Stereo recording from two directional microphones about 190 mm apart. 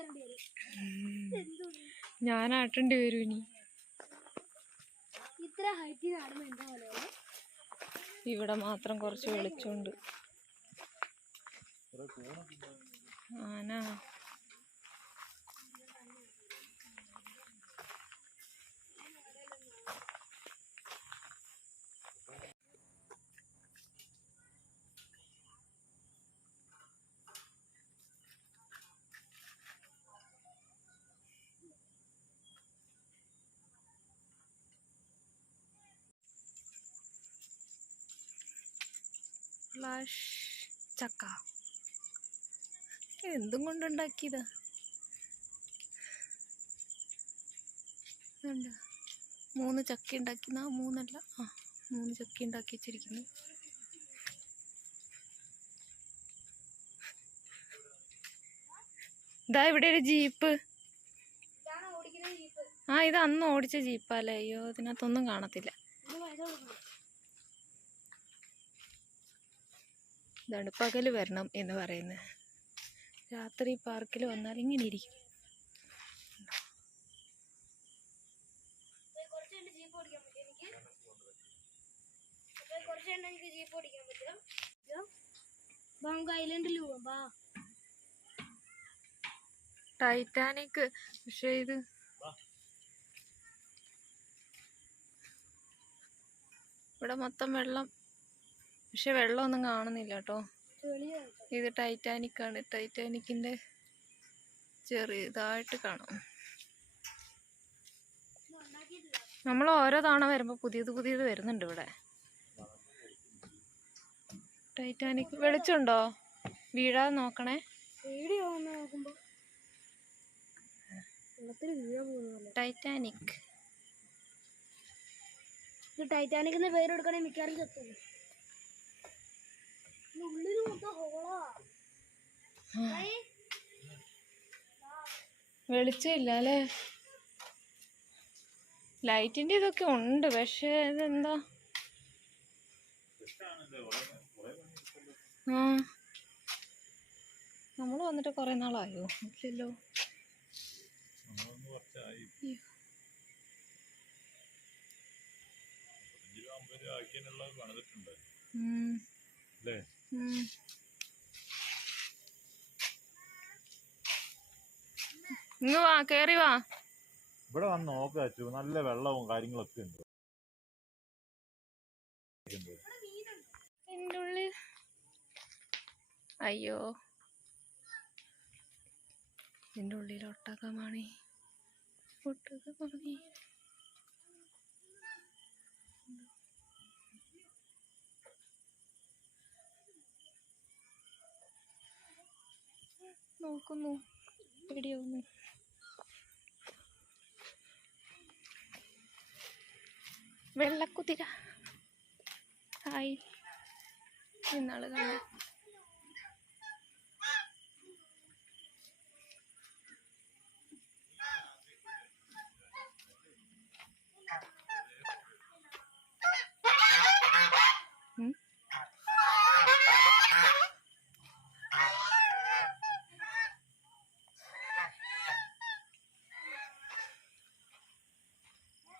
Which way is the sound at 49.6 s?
5° right (ahead or behind).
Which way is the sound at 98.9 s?
Centre (ahead or behind).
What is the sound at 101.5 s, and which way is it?
Speech, centre (ahead or behind).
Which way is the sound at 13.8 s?
5° right (ahead or behind).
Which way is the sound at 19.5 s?
10° right (ahead or behind).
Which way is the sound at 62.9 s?
5° left (ahead or behind).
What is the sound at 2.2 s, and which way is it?
Speech, 5° left (ahead or behind).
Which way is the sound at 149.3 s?
10° left (ahead or behind).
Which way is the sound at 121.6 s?
45° right (ahead or behind).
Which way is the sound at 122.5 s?
Centre (ahead or behind).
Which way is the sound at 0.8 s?
5° left (ahead or behind).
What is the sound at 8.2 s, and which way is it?
Speech, 20° left (ahead or behind).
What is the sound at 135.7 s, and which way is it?
Speech, 15° left (ahead or behind).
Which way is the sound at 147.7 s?
15° left (ahead or behind).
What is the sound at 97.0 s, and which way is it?
Speech, centre (ahead or behind).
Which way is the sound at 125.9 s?
45° right (ahead or behind).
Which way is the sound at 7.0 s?
Centre (ahead or behind).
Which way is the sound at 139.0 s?
10° left (ahead or behind).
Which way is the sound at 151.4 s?
55° left (ahead or behind).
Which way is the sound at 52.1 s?
10° left (ahead or behind).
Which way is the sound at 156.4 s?
25° left (ahead or behind).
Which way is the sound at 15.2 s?
15° right (ahead or behind).